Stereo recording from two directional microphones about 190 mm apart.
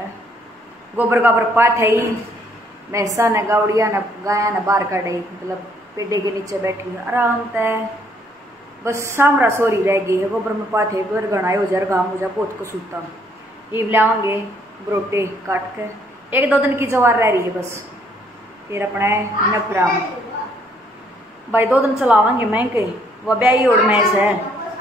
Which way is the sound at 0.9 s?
10° right (ahead or behind).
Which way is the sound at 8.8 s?
15° right (ahead or behind).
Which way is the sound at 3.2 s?
15° right (ahead or behind).